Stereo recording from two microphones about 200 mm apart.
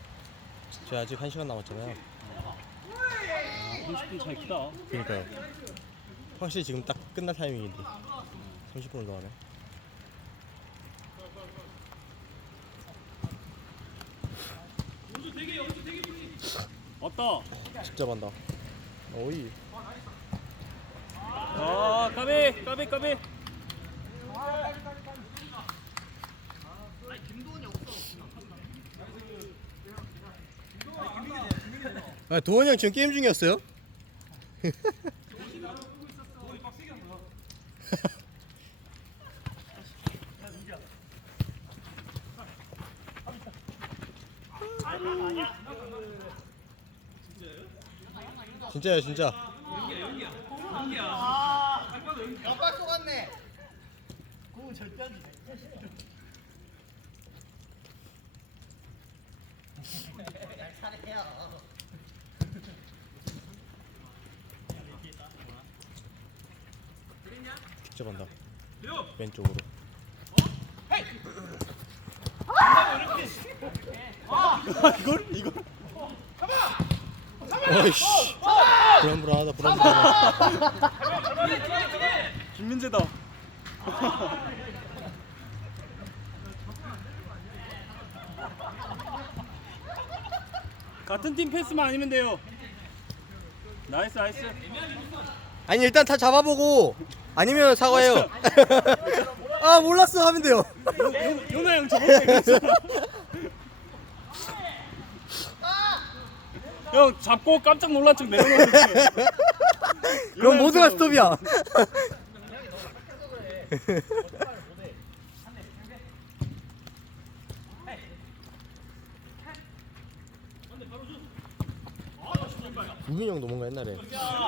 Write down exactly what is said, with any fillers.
저 아직 한 시간 남았잖아요. 삼십 분 잘 크다. 그러니까요. 확실히 지금 딱 끝날 타이밍인데 삼십 분을 더 하네. 왔다. 진짜 간다. 오이. 아 까비 까비 까비. 아니 김도원이 없어. 아 도원이 형 지금 게임 중이었어요? 진짜요 진짜. 연기야 연기야 연기야. 아 연박 쏘갔네. 공은 절대 안 돼. 날 차례해요. 직접 한다. 왼쪽으로. 헤이. 아 이걸 이걸. 잡아. 어이씨. 불안불안하다 불안불안하다. 김민재다. 같은 팀 패스만 아니면 돼요. 나이스 나이스. 아니 일단 다 잡아보고 아니면 사과해요. 아 몰랐어 하면 돼요. 요나 형 저번에 그랬잖아. 형 잡고 깜짝 놀란 척 내려놓는. 그럼 모두가 스톱이야. 우빈이 형도 뭔가 옛날에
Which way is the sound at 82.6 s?
5° left (ahead or behind).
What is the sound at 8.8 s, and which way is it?
Speech, 35° left (ahead or behind).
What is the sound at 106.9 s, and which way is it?
Speech, 45° left (ahead or behind).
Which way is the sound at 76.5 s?
35° right (ahead or behind).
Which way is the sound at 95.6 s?
Centre (ahead or behind).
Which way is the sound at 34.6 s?
50° right (ahead or behind).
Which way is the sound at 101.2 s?
40° left (ahead or behind).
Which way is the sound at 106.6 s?
45° left (ahead or behind).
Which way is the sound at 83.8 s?
10° left (ahead or behind).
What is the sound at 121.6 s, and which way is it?
Clip-clop, 5° left (ahead or behind).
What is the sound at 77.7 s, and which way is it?
Speech, 40° right (ahead or behind).